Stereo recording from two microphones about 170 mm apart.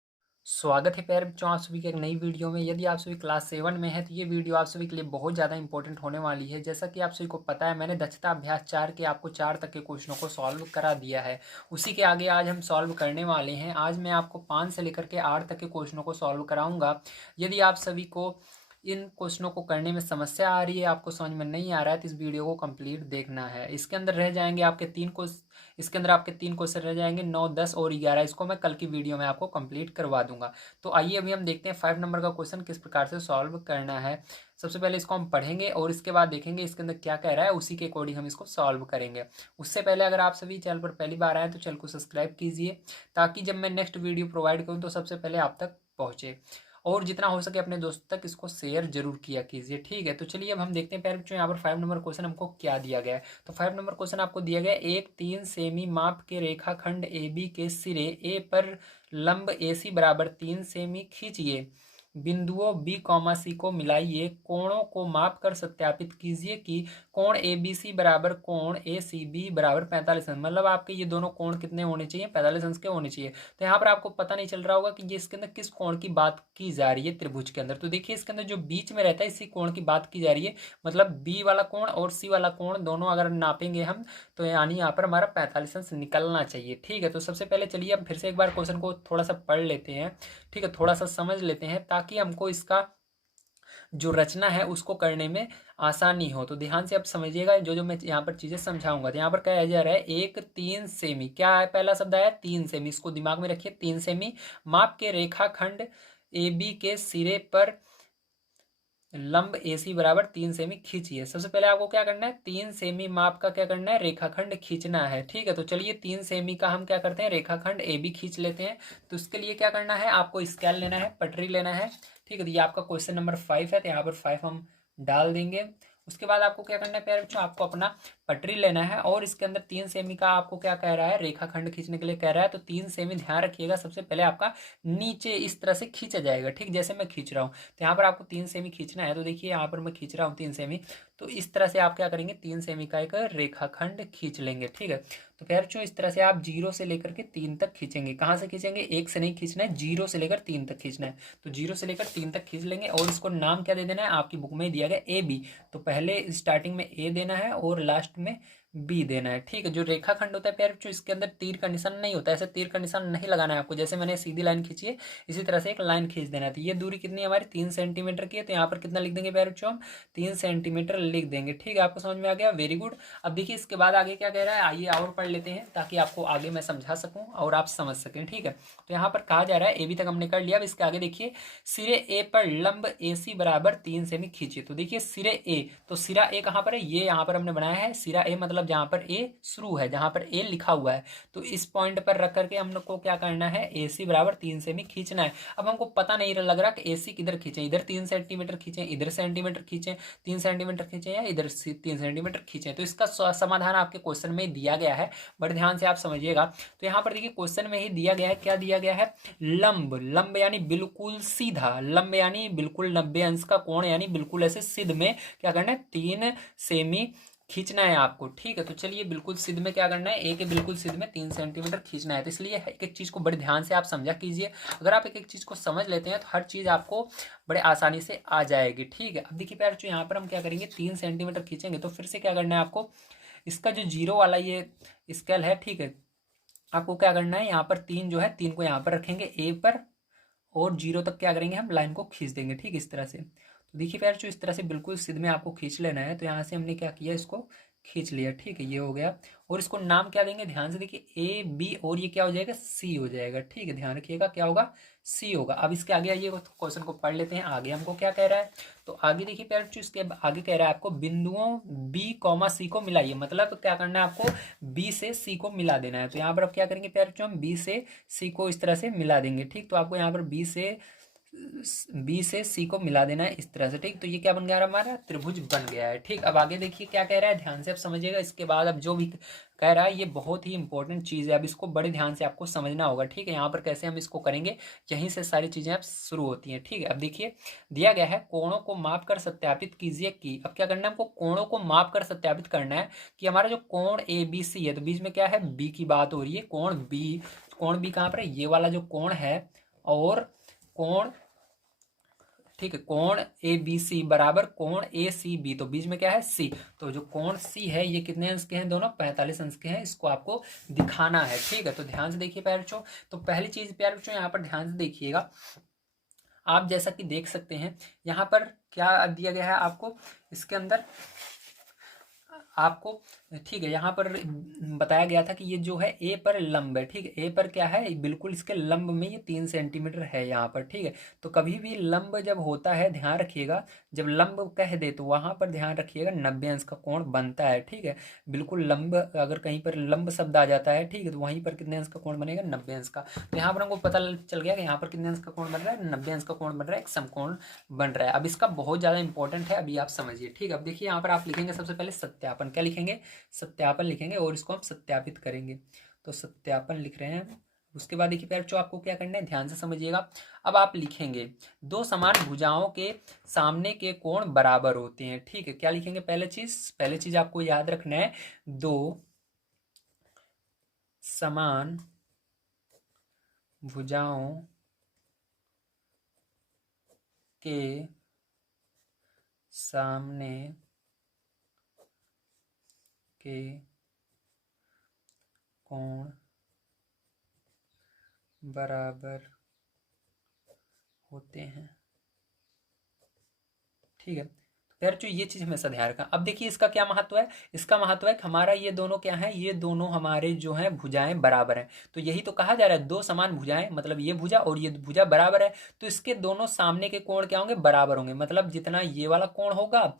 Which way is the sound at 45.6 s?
30° right (ahead or behind).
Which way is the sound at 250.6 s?
40° right (ahead or behind).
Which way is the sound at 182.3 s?
35° right (ahead or behind).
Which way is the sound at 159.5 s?
35° right (ahead or behind).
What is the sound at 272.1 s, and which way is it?
Speech, 50° right (ahead or behind).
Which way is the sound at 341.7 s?
40° right (ahead or behind).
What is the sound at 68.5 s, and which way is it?
Speech, 40° right (ahead or behind).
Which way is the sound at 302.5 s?
35° right (ahead or behind).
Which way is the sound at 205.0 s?
30° right (ahead or behind).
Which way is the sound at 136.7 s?
40° right (ahead or behind).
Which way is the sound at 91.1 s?
30° right (ahead or behind).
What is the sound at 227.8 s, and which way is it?
Speech, 25° right (ahead or behind).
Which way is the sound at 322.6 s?
25° right (ahead or behind).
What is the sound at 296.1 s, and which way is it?
Speech, 35° right (ahead or behind).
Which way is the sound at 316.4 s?
40° right (ahead or behind).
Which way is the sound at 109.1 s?
35° right (ahead or behind).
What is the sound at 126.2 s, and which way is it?
Speech, 40° right (ahead or behind).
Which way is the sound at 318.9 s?
20° right (ahead or behind).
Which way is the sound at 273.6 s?
50° right (ahead or behind).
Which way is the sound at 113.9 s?
35° right (ahead or behind).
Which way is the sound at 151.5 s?
35° right (ahead or behind).